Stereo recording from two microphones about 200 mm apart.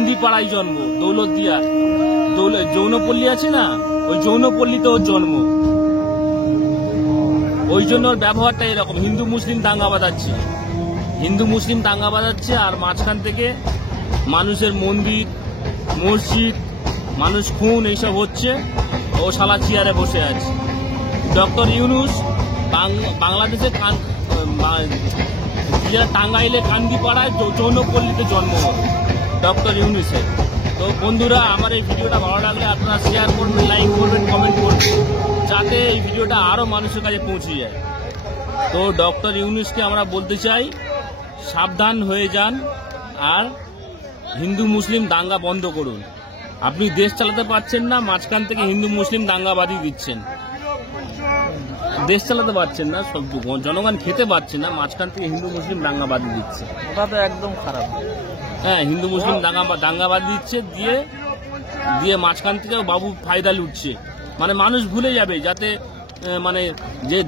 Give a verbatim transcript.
পাড়ায় জন্ম, দৌলতদিয়ার যৌনপল্লী আছে না, ওই যৌনপল্লীতে ওর জন্ম। ওই জন্য ওর ব্যবহারটা এরকম, হিন্দু মুসলিম দাঙ্গা বাঁধাচ্ছে, হিন্দু মুসলিম দাঙ্গা বাঁধাচ্ছে। আর মাঝখান থেকে মানুষের মন্দির মসজিদ মানুষ খুন এইসব হচ্ছে, ও শালা চেয়ারে বসে আছে। ডক্টর ইউনূস বাংলাদেশে টাঙ্গাইলে কান্দিপাড়ায় যৌনপল্লীতে জন্ম ডক্টর ইউনূসের। তো বন্ধুরা, আমার এই ভিডিওটা ভালো লাগলে আপনারা শেয়ার করবেন, লাইক করবেন, কমেন্ট করবেন, যাতে এই ভিডিওটা আরও মানুষের কাছে পৌঁছে যায়। তো ডক্টর ইউনূসকে আমরা বলতে চাই, সাবধান হয়ে যান আর হিন্দু মুসলিম দাঙ্গা বন্ধ করুন। আপনি দেশ চালাতে পারছেন না, মাঝখান থেকে হিন্দু মুসলিম দাঙ্গা বাঁধিয়ে দিচ্ছেন। দেশ চালাতে পারছেন না, সব জনগণ খেতে পারছে না, মাঝখান থেকে হিন্দু মুসলিম দাঙ্গা বাঁধিয়ে দিচ্ছে। ওটা তো একদম খারাপ। হ্যাঁ, হিন্দু মুসলিম দাঙ্গা দাঙ্গা বাঁধিয়ে দিচ্ছে, দিয়ে দিয়ে মাঝখান থেকে বাবু ফায়দা লুটছে। মানে মানুষ ভুলে যাবে যাতে মানে যে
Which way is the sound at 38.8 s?
25° left (ahead or behind).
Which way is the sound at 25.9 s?
25° left (ahead or behind).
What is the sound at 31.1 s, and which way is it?
Speech, 20° left (ahead or behind).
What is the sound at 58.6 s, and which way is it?
Speech, 25° left (ahead or behind).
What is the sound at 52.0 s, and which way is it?
Speech, 25° left (ahead or behind).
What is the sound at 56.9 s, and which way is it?
Speech, 10° right (ahead or behind).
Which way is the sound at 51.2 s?
60° left (ahead or behind).